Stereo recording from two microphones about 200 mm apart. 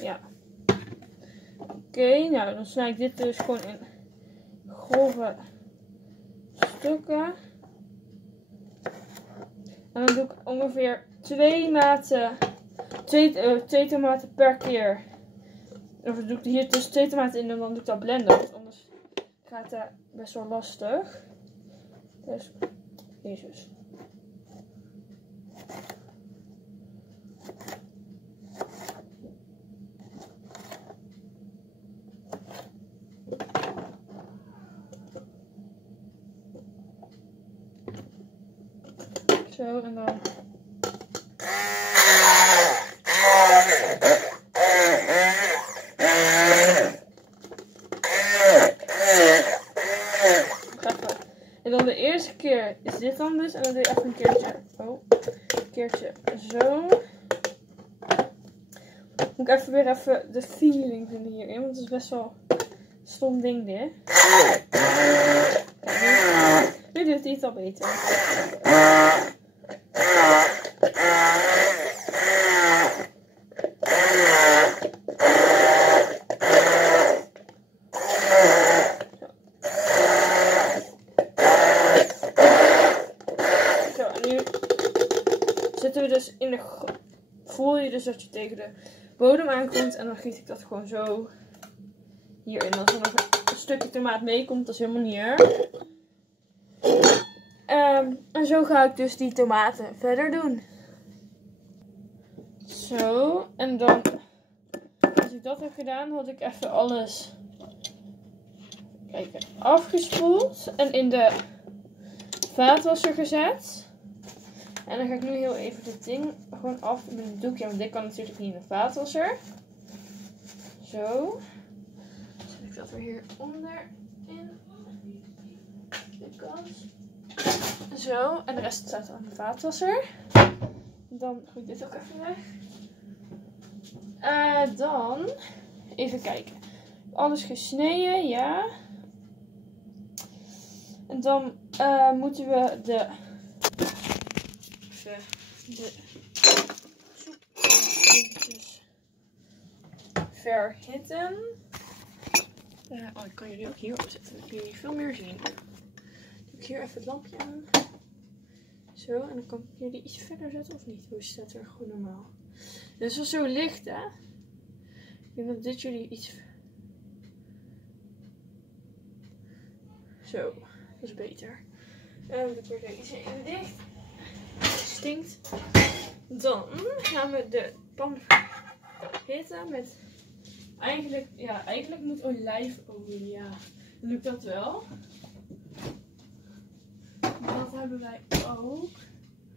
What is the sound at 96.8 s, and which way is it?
Clink, 50° right (ahead or behind).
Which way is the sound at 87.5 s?
5° right (ahead or behind).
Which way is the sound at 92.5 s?
5° right (ahead or behind).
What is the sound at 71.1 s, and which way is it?
Chainsaw, centre (ahead or behind).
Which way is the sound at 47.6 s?
Centre (ahead or behind).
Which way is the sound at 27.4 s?
Centre (ahead or behind).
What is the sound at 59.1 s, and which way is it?
Speech, 5° right (ahead or behind).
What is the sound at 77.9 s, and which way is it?
Snoring, centre (ahead or behind).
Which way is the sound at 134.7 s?
15° right (ahead or behind).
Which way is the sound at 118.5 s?
5° right (ahead or behind).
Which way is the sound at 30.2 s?
Centre (ahead or behind).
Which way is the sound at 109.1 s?
Centre (ahead or behind).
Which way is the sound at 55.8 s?
5° right (ahead or behind).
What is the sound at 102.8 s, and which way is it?
A woman's voice, 10° right (ahead or behind).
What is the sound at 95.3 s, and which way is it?
Speech, 60° right (ahead or behind).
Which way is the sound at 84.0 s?
Centre (ahead or behind).